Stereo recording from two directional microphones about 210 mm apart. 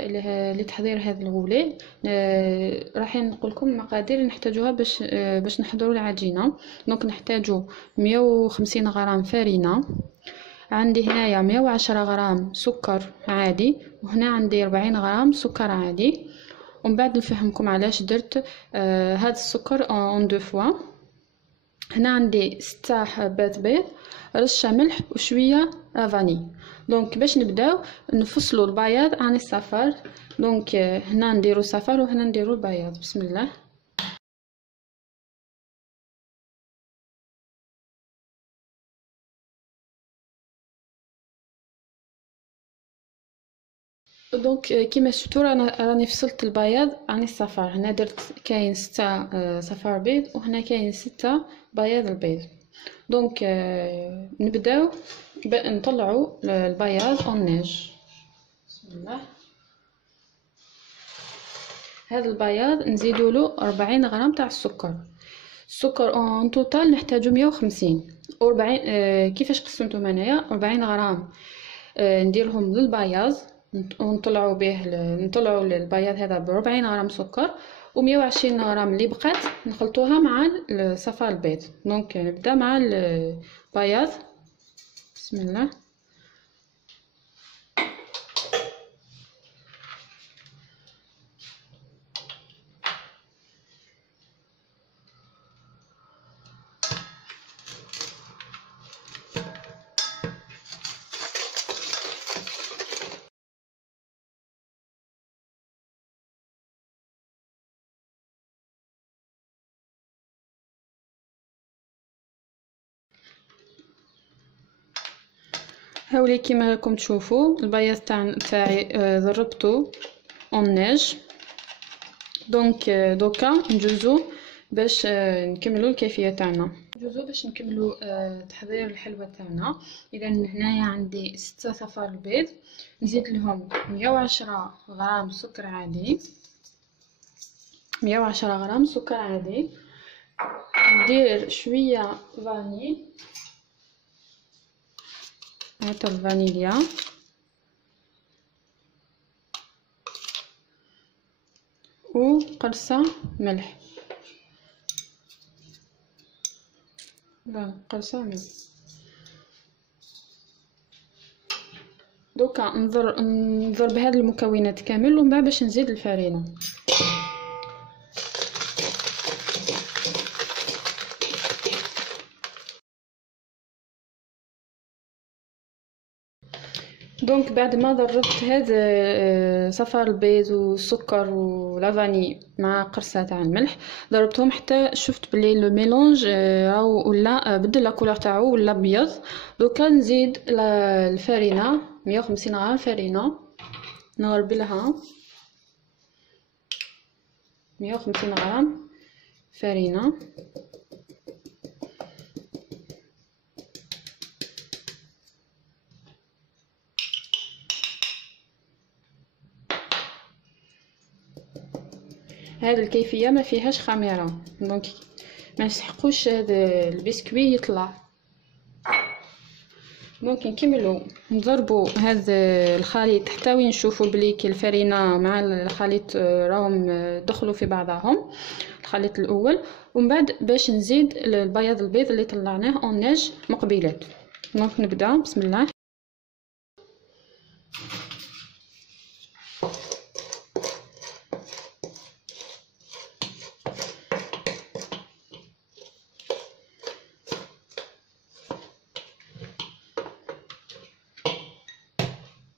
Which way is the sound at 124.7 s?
50° right (ahead or behind).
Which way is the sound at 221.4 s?
50° right (ahead or behind).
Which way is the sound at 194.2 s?
50° right (ahead or behind).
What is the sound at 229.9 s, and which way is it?
Speech, 45° right (ahead or behind).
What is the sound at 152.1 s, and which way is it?
Speech, 45° right (ahead or behind).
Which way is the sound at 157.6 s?
45° right (ahead or behind).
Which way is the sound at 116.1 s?
50° right (ahead or behind).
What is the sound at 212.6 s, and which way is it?
Speech, 45° right (ahead or behind).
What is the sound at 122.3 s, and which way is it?
Speech, 50° right (ahead or behind).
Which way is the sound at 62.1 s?
40° right (ahead or behind).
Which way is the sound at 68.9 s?
40° right (ahead or behind).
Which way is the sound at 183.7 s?
45° right (ahead or behind).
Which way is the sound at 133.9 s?
40° right (ahead or behind).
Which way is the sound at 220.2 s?
35° right (ahead or behind).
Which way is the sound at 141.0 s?
40° right (ahead or behind).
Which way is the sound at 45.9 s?
45° right (ahead or behind).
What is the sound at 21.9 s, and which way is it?
A woman's voice, 45° right (ahead or behind).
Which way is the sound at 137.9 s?
50° right (ahead or behind).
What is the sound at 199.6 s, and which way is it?
Speech, 45° right (ahead or behind).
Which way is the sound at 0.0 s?
40° right (ahead or behind).